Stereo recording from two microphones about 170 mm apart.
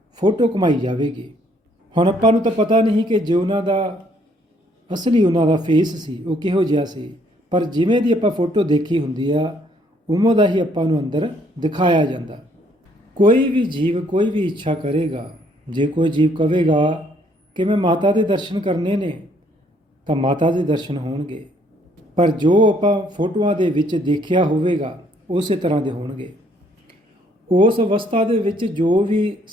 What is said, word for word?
Photo ਘੁਮਾਈ ਜਾਵੇਗੀ। ਹੁਣ ਆਪਾਂ ਨੂੰ ਤਾਂ ਪਤਾ ਨਹੀਂ ਕਿ ਜੋ ਉਹਨਾਂ ਦਾ ਅਸਲੀ ਉਹਨਾਂ ਦਾ ਫੇਸ ਸੀ ਉਹ ਕਿਹੋ ਜਿਹਾ ਸੀ, ਪਰ ਜਿਵੇਂ ਦੀ ਆਪਾਂ ਫੋਟੋ ਦੇਖੀ ਹੁੰਦੀ ਆ ਉਵੇਂ ਦਾ ਹੀ ਆਪਾਂ ਨੂੰ ਅੰਦਰ ਦਿਖਾਇਆ ਜਾਂਦਾ। ਕੋਈ ਵੀ ਜੀਵ ਕੋਈ ਵੀ ਇੱਛਾ ਕਰੇਗਾ, ਜੇ ਕੋਈ ਜੀਵ ਕਹੇਗਾ ਕਿ ਮੈਂ ਮਾਤਾ ਦੇ ਦਰਸ਼ਨ ਕਰਨੇ ਨੇ ਤਾਂ ਮਾਤਾ ਦੇ ਦਰਸ਼ਨ ਹੋਣਗੇ, ਪਰ ਜੋ ਆਪਾਂ ਫੋਟੋਆਂ ਦੇ ਵਿੱਚ ਦੇਖਿਆ ਹੋਵੇਗਾ ਉਸੇ ਤਰ੍ਹਾਂ ਦੇ ਹੋਣਗੇ। ਉਸ ਅਵਸਥਾ ਦੇ ਵਿੱਚ ਜੋ ਵੀ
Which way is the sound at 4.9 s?
25° right (ahead or behind).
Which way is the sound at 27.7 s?
30° right (ahead or behind).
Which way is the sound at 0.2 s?
25° right (ahead or behind).